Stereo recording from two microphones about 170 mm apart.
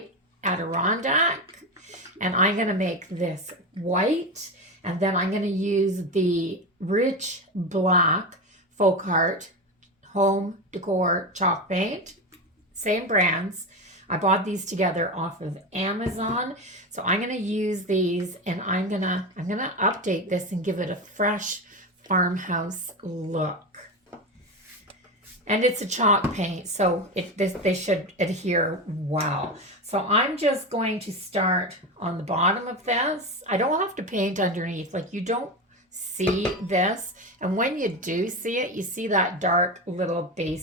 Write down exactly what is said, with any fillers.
Adirondack, and I'm going to make this white, and then I'm going to use the rich black Folk Art Home Decor chalk paint, same brands. I bought these together off of Amazon. So I'm going to use these, and I'm going to I'm going to update this and give it a fresh farmhouse look. And it's a chalk paint, so it this they should adhere well. So I'm just going to start on the bottom of this. I don't have to paint underneath. Like, you don't see this. And when you do see it, you see that dark little base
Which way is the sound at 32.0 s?
40° right (ahead or behind).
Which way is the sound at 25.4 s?
45° right (ahead or behind).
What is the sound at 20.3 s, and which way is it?
Speech, 45° right (ahead or behind).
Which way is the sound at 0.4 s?
45° right (ahead or behind).